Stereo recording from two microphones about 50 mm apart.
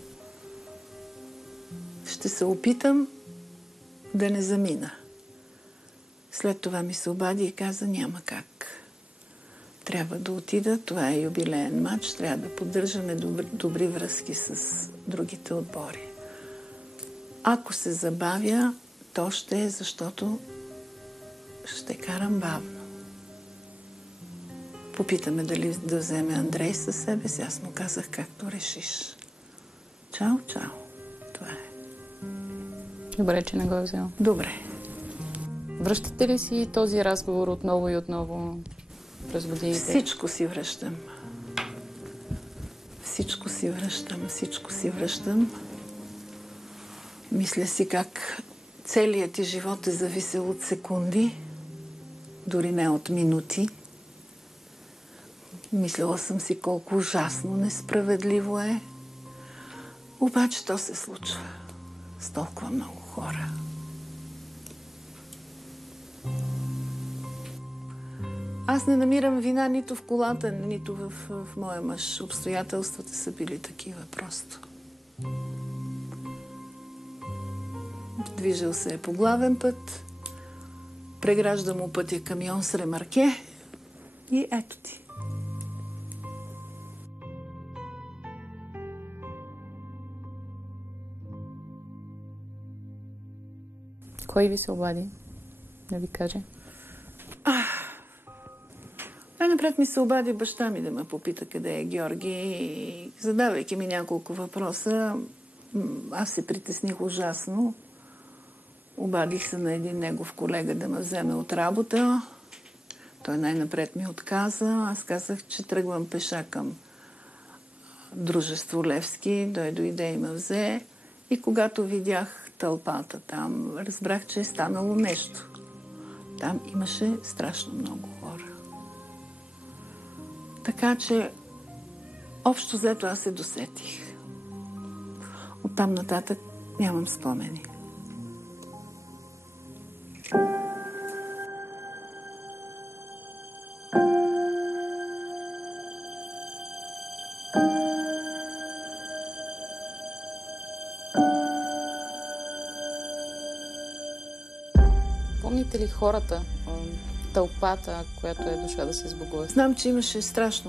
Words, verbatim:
Ще се опитам да не замина. След това ми се обади и каза, няма как. Трябва да отида, това е юбилеен матч, трябва да поддържаме добри, добри връзки с другите отбори. Ако се забавя, то ще е, защото ще карам бавно. Попитаме дали да вземе Андрей със себе си. Аз му казах, както решиш. Чао, чао. Това е. Добре, че не го е взел. Добре. Връщате ли си този разговор отново и отново през годините? Всичко си връщам. Всичко си връщам, всичко си връщам. Мисля си как целият ти живот е зависел от секунди, дори не от минути. Мислила съм си колко ужасно несправедливо е. Обаче то се случва с толкова много хора. Аз не намирам вина нито в колата, нито в, в моя мъж. Обстоятелствата са били такива просто. Движил се е по главен път, прегражда му пътя камион с ремарке и ето ти. Кой ви се обади? Да ви каже. Най-напред ми се обади баща ми да ме попита къде е Георги и задавайки ми няколко въпроса, аз се притесних ужасно. Обадих се на един негов колега да ме вземе от работа. Той най-напред ми отказа. Аз казах, че тръгвам пеша към дружество Левски. Той дойде и ме взе. И когато видях тълпата там, разбрах, че е станало нещо. Там имаше страшно много хора. Така че, общо взето аз се досетих. Оттам нататък нямам спомени. Помните ли хората, тълпата, която е дошла да се сбогува? Знам, че имаше страшно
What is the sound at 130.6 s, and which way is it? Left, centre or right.
Speech, right.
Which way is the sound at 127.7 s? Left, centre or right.
Right.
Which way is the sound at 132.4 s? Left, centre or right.
Right.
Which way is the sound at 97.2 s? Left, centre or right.
Right.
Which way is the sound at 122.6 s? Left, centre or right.
Right.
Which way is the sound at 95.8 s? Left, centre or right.
Right.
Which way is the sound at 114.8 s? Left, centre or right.
Right.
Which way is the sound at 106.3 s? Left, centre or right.
Right.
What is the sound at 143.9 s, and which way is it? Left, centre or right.
Music, right.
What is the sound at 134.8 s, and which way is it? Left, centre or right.
Music, right.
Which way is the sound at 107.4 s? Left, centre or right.
Right.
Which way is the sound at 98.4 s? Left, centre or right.
Right.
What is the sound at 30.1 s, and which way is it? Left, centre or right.
Speech, right.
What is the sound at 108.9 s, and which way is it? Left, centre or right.
Speech, right.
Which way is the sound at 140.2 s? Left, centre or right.
Right.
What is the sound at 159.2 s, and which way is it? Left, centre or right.
Speech, centre.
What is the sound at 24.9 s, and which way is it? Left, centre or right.
A woman's voice, centre.